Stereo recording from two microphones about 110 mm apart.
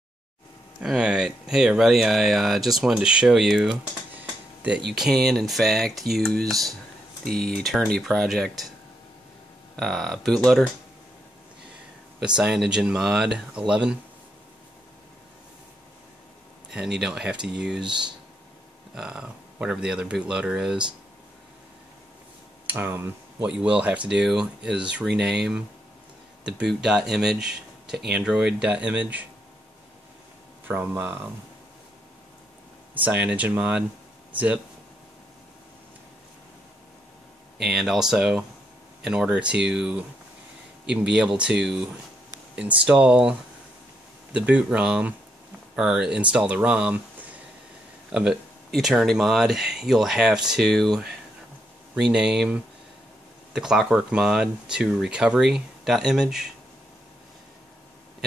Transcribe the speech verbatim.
Alright, hey everybody, I uh, just wanted to show you that you can in fact use the Eternity Project uh, bootloader with CyanogenMod eleven, and you don't have to use uh, whatever the other bootloader is. Um, what you will have to do is rename the boot.image to android.image from um, CyanogenMod zip, and also in order to even be able to install the boot ROM or install the ROM of it, Eternity Mod, you'll have to rename the Clockwork mod to recovery.image.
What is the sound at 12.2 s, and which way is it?
Speech, 5° right (ahead or behind).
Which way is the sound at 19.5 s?
5° right (ahead or behind).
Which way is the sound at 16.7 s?
5° right (ahead or behind).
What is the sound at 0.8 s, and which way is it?
Speech, 5° right (ahead or behind).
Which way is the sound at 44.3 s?
10° right (ahead or behind).